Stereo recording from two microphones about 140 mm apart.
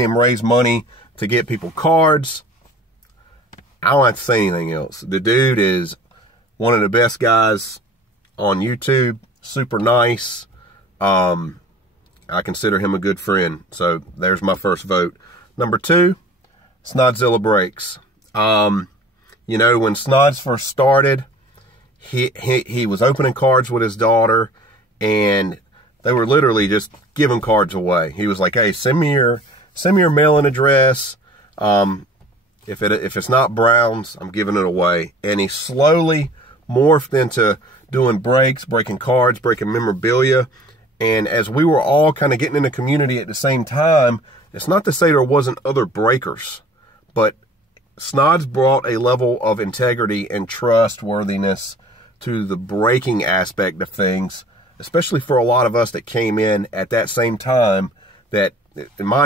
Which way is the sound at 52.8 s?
30° left (ahead or behind).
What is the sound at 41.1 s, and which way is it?
Speech, 35° left (ahead or behind).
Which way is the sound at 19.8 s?
30° left (ahead or behind).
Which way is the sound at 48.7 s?
30° left (ahead or behind).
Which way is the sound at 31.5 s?
30° left (ahead or behind).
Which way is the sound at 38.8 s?
35° left (ahead or behind).